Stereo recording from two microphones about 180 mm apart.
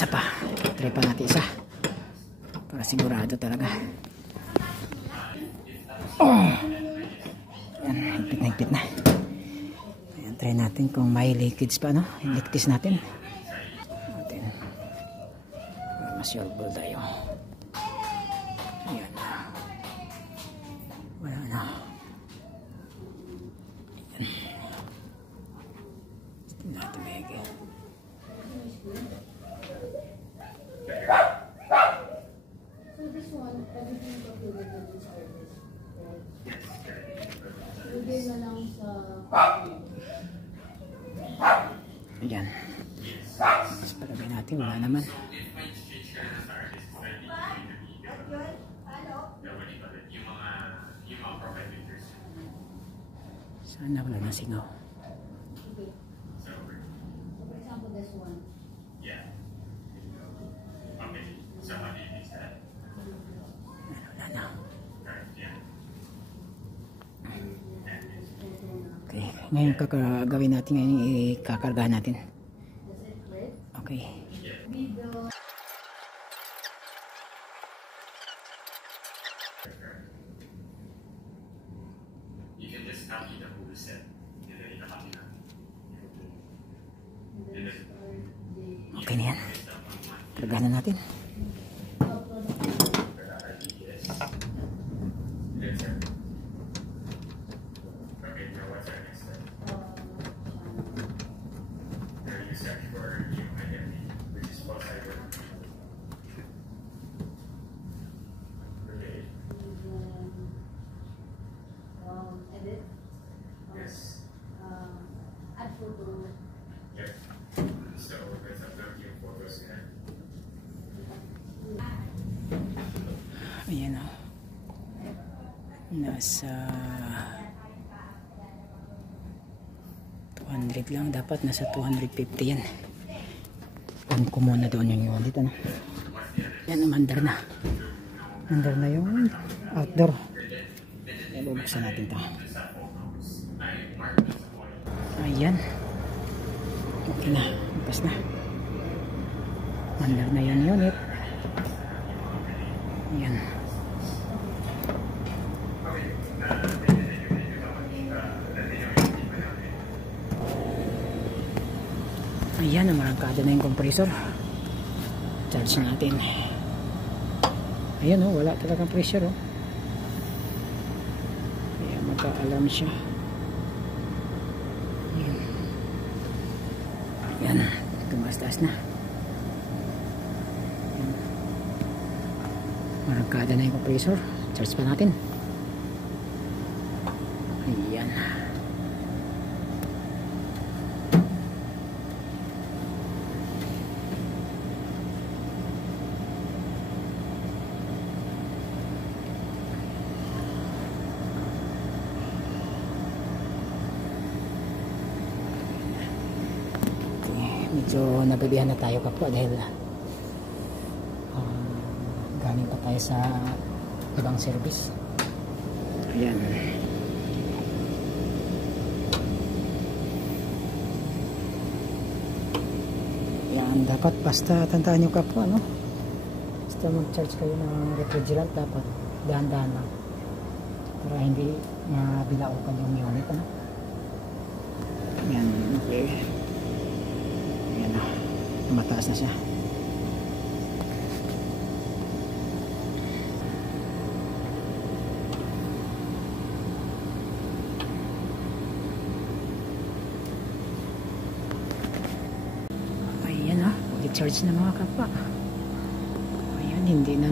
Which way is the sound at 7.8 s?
10° right (ahead or behind).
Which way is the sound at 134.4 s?
5° right (ahead or behind).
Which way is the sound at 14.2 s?
20° right (ahead or behind).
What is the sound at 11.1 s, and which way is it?
Speech, centre (ahead or behind).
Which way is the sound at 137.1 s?
10° right (ahead or behind).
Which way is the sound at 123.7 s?
Centre (ahead or behind).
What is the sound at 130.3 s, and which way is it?
Speech, 5° right (ahead or behind).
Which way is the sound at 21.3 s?
15° right (ahead or behind).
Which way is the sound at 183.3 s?
20° right (ahead or behind).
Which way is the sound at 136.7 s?
25° right (ahead or behind).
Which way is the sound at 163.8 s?
10° right (ahead or behind).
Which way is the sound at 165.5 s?
35° right (ahead or behind).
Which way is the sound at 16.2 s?
20° right (ahead or behind).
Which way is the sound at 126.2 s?
Centre (ahead or behind).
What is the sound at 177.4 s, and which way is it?
Speech, 25° right (ahead or behind).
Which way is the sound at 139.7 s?
10° right (ahead or behind).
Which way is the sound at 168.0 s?
25° right (ahead or behind).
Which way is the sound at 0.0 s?
Centre (ahead or behind).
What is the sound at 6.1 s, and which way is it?
Speech, 25° right (ahead or behind).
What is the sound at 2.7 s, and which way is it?
Speech, 10° right (ahead or behind).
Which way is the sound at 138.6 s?
5° left (ahead or behind).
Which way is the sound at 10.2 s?
15° right (ahead or behind).